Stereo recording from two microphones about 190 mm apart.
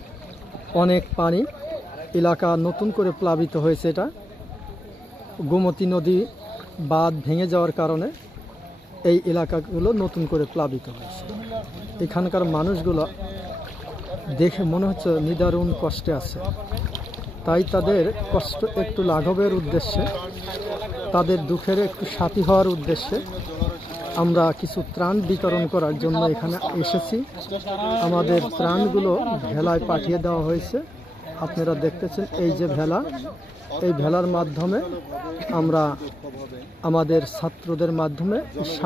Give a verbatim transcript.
অনেক পানি, এলাকা নতুন করে প্লাবিত হয়েছে। এটা গোমতী নদী বাঁধ ভেঙে যাওয়ার কারণে এই এলাকাগুলো নতুন করে প্লাবিত হয়েছে। এখানকার মানুষগুলো দেখে মনে হচ্ছে নিদারুণ কষ্টে আছে। তাই তাদের কষ্ট একটু লাঘবের উদ্দেশ্যে, তাদের দুঃখের একটু সাথী হওয়ার উদ্দেশ্যে আমরা কিছু ত্রাণ বিতরণ করার জন্য এখানে এসেছি। আমাদের ত্রাণগুলো ভেলায় পাঠিয়ে দেওয়া হয়েছে। আপনারা দেখতেছেন এই যে ভেলা, এই ভেলার মাধ্যমে আমরা আমাদের ছাত্রদের মাধ্যমে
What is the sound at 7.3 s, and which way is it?
Speech, 25° left (ahead or behind).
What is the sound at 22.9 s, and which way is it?
Speech, 25° left (ahead or behind).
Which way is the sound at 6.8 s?
10° left (ahead or behind).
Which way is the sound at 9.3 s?
5° left (ahead or behind).